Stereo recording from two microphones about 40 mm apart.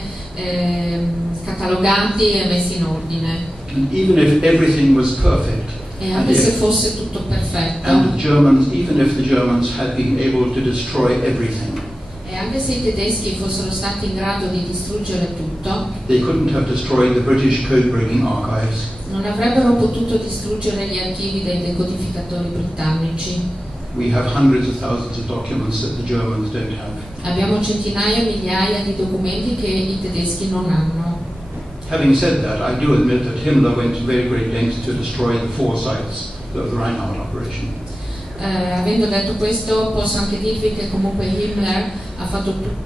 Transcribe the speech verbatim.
eh, catalogati e messi in ordine. And even if everything was perfect, e anche se fosse tutto perfetto, and the Germans, even if the Germans had been able to destroy everything, e anche se i tedeschi fossero stati in grado di distruggere tutto, they couldn't have destroyed the British code-breaking archives. Non avrebbero potuto distruggere gli archivi dei decodificatori britannici. We have hundreds of thousands of documents that the Germans don't have. Abbiamo centinaia e migliaia di documenti che i tedeschi non hanno. Having said that, I do admit that Himmler went to very great lengths to destroy the four sites of the Reinhardt operation. Uh, avendo detto questo, posso anche dirvi che comunque Himmler ha fatto tutto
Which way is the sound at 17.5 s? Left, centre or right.
Centre.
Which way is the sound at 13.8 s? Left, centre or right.
Centre.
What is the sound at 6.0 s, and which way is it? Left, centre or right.
A man's voice, centre.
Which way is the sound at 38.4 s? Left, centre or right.
Centre.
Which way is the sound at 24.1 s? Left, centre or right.
Centre.